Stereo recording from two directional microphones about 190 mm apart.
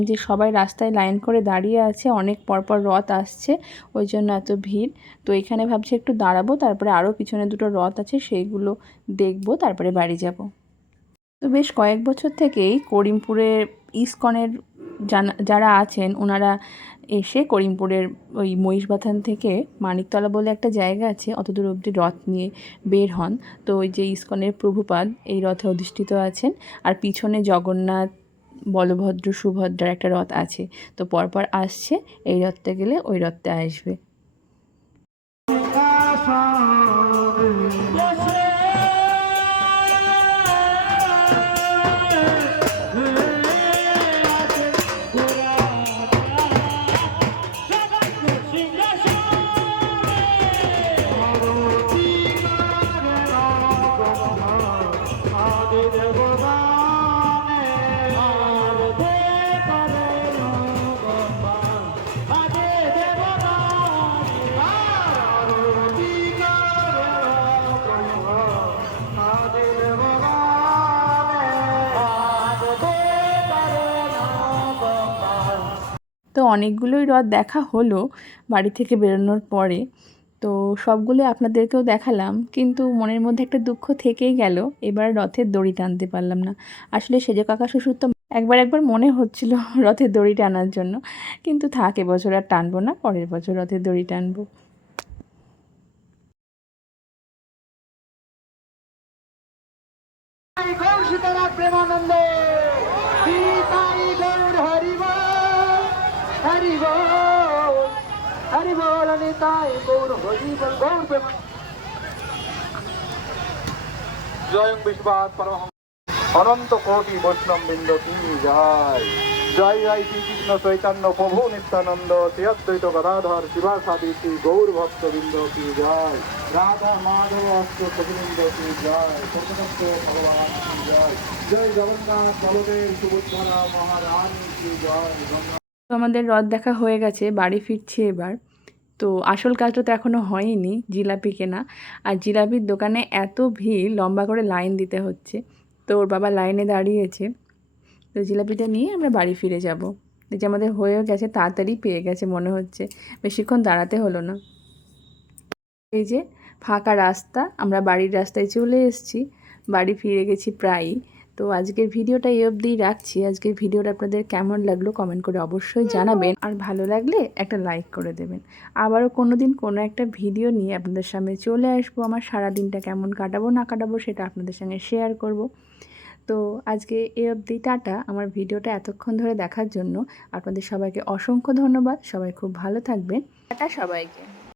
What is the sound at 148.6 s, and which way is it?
A woman's voice, 35° left (ahead or behind).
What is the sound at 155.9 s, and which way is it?
Speech, 15° left (ahead or behind).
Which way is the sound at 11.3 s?
10° left (ahead or behind).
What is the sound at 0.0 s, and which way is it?
A woman's voice, 5° left (ahead or behind).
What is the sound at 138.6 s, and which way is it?
Speech, 5° left (ahead or behind).